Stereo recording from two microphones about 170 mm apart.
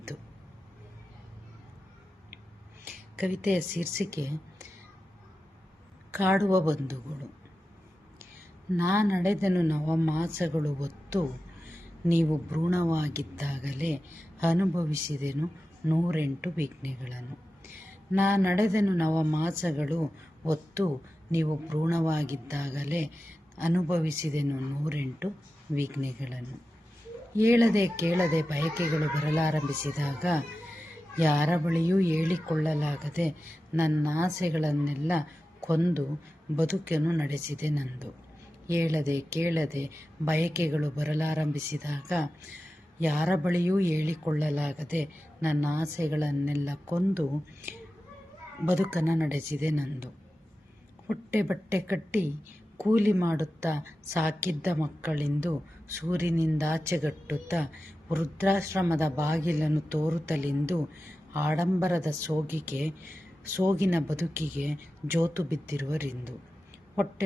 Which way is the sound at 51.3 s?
15° right (ahead or behind).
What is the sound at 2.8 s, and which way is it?
Speech, 10° right (ahead or behind).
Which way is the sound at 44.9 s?
10° right (ahead or behind).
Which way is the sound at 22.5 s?
15° right (ahead or behind).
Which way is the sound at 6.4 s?
15° right (ahead or behind).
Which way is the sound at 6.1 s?
15° right (ahead or behind).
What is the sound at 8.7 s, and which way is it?
Speech, 15° right (ahead or behind).